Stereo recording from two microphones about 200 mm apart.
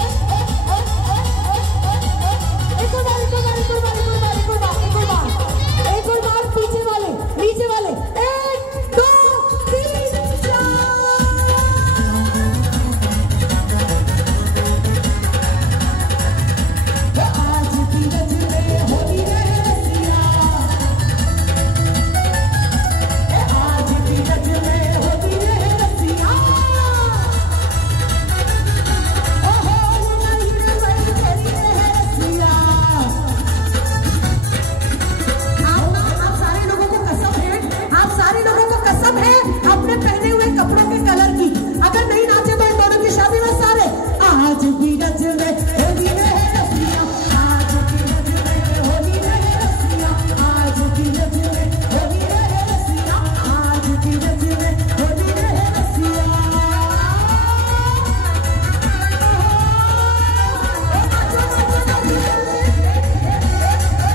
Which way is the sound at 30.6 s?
50° left (ahead or behind).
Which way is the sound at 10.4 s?
50° left (ahead or behind).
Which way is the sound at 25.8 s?
50° left (ahead or behind).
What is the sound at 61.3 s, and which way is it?
Music, 50° left (ahead or behind).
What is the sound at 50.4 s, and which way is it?
Music, 50° left (ahead or behind).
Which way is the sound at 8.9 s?
45° left (ahead or behind).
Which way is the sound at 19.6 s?
50° left (ahead or behind).